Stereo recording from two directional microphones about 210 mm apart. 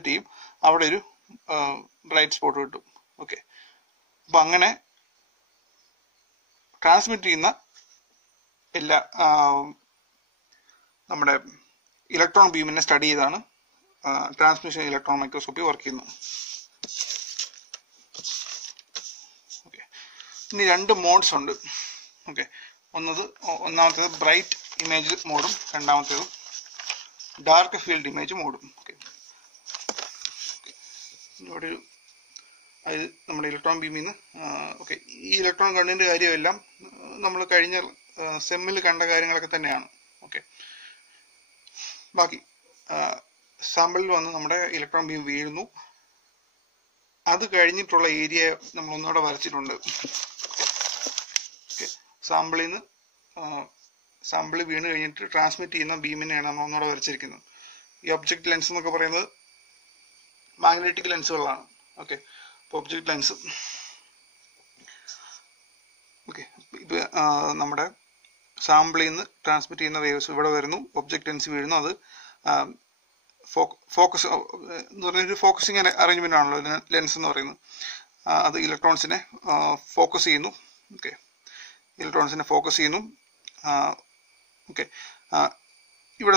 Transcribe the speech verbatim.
ചെയ്യും, അവിടെ ഒരു ബ്രൈറ്റ് സ്പോട്ട് കിട്ടും. ഓക്കെ, അപ്പൊ അങ്ങനെ ട്രാൻസ്മിറ്റ് ചെയ്യുന്ന എല്ലാ നമ്മുടെ ഇലക്ട്രോൺ ബീമിനെ സ്റ്റഡി ചെയ്താണ് ട്രാൻസ്മിഷൻ ഇലക്ട്രോൺ മൈക്രോസ്കോപ്പി വർക്ക് ചെയ്യുന്നത്. ഓക്കെ, ഇനി രണ്ട് മോഡ്സ് ഉണ്ട്. ഓക്കെ, ഒന്നത് ഒന്നാമത്തേത് ബ്രൈറ്റ് ഇമേജ് മോഡും രണ്ടാമത്തേത് ഡാർക്ക് ഫീൽഡ് ഇമേജ് മോഡും. ഓക്കെ, ഇവിടെ ഒരു അത് നമ്മുടെ ഇലക്ട്രോൺ ബീമിൽ നിന്ന് ഓക്കെ ഈ ഇലക്ട്രോൺ കണ്ണിൻ്റെ കാര്യമെല്ലാം നമ്മൾ കഴിഞ്ഞ സെമ്മിൽ കണ്ട കാര്യങ്ങളൊക്കെ തന്നെയാണ്. ഓക്കെ, ബാക്കി സാമ്പിളിൽ വന്ന് നമ്മുടെ ഇലക്ട്രോൺ ബീം വീഴുന്നു, അത് കഴിഞ്ഞിട്ടുള്ള ഏരിയ നമ്മൾ ഒന്നുകൂടെ വരച്ചിട്ടുണ്ട്. ഓക്കെ, സാമ്പിളിൽ നിന്ന് സാമ്പിൾ വീണ് കഴിഞ്ഞിട്ട് ട്രാൻസ്മിറ്റ് ചെയ്യുന്ന ബീമിനെയാണ് നമ്മൾ ഒന്നുകൂടെ വരച്ചിരിക്കുന്നത്. ഈ ഒബ്ജക്റ്റ് ലെൻസ് എന്നൊക്കെ പറയുന്നത് മാഗ്നറ്റിക് ലെൻസുകളാണ്. ഓക്കെ, അപ്പോൾ ഒബ്ജക്റ്റ് ലെൻസ് ഓക്കെ ഇപ്പൊ നമ്മുടെ സാമ്പിളിൽ നിന്ന് ട്രാൻസ്മിറ്റ് ചെയ്യുന്ന വേവ്സ് ഇവിടെ വരുന്നു, ഒബ്ജക്റ്റ് ലെൻസ് വീഴുന്നു, അത് ഫോക്കസ് എന്ന് പറഞ്ഞൊരു ഫോക്കസിങ് അറേഞ്ച്മെന്റ് ആണല്ലോ ലെൻസ് എന്ന് പറയുന്നത്. അത് ഇലക്ട്രോൺസിനെ ഫോക്കസ് ചെയ്യുന്നു. ഓക്കെ, ഇലക്ട്രോൺസിനെ ഫോക്കസ് ചെയ്യുന്നു. ഓക്കെ, ഇവിടെ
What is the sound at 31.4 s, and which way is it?
Speech, 40° right (ahead or behind).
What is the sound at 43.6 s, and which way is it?
Speech, 40° right (ahead or behind).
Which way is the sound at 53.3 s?
45° right (ahead or behind).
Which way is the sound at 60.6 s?
30° right (ahead or behind).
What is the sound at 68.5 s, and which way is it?
Speech, 50° right (ahead or behind).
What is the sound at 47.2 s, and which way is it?
Speech, 40° right (ahead or behind).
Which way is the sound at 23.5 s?
40° right (ahead or behind).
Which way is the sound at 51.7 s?
40° right (ahead or behind).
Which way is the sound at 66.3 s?
45° right (ahead or behind).